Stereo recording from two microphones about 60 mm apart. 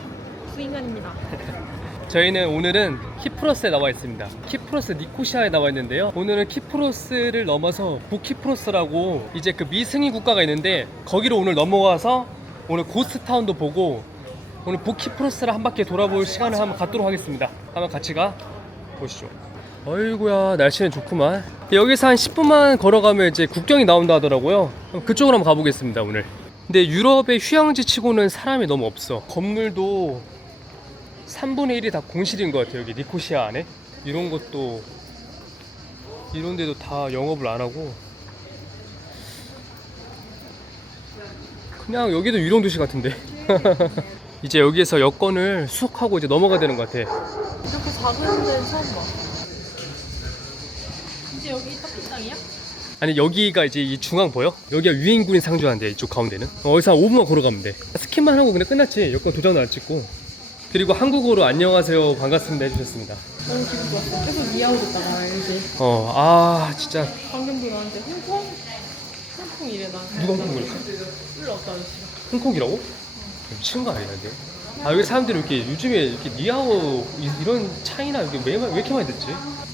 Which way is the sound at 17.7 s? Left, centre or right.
Centre.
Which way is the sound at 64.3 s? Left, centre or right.
Left.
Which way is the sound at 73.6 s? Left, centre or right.
Centre.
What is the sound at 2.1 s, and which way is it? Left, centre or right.
Speech, centre.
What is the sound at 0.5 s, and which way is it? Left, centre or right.
Speech, centre.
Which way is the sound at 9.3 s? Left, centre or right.
Centre.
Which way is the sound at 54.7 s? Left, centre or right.
Left.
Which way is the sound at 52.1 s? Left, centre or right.
Centre.